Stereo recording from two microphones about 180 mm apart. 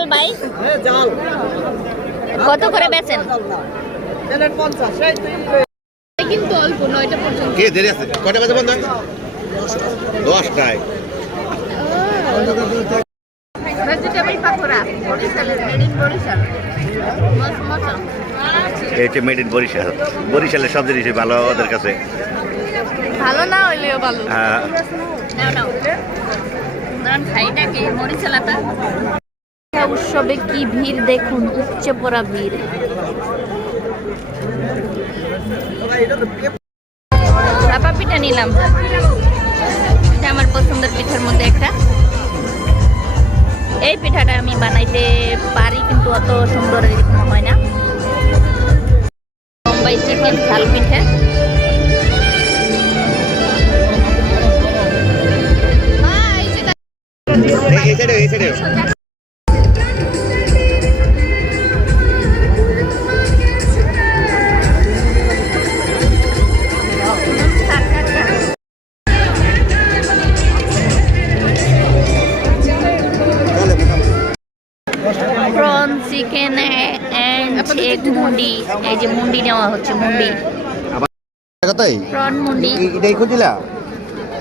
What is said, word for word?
ভাই কত করে বেচেন? কিন্তু অল্প নয়টা পর্যন্ত। কে দেরি আছে? কয়টা বাজে বন্ধ হয়? দশটায়। ভেজিটেবল পাকোড়া বরিশালের, মেড ইন বরিশাল। এইটা মেড ইন বরিশাল। বরিশালের সব জিনিসই ভালো ওদের কাছে। ভালো না হইলেও ভালো। হ্যাঁ নাও নাও নান খাইটা কি বরিশালটা। উৎসবে কি ভিড় দেখুন, উপচে পড়া ভিড়। ভাপা পিঠা নিলাম, এটা আমার পছন্দের পিঠার মধ্যে একটা। এই পিঠাটা আমি বানাইতে পারি কিন্তু অত সুন্দর এরকম হয় না। বোম্বাই চিকেন ঝাল পিঠা, চিকেন এগ মুন্ডি। এই যে মুন্ডি নেওয়া হচ্ছে, মুন্ডি প্রন মুন্ডি। এটাই খুঁজিলা?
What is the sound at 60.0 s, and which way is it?
Music, 60° left (ahead or behind).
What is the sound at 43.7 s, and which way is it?
Speech, centre (ahead or behind).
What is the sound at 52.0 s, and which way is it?
Music, 30° left (ahead or behind).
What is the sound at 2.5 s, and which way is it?
Speech, 20° left (ahead or behind).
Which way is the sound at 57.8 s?
50° left (ahead or behind).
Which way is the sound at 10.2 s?
75° left (ahead or behind).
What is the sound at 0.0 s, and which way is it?
Speech, 25° left (ahead or behind).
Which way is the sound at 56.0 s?
30° left (ahead or behind).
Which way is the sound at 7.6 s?
75° left (ahead or behind).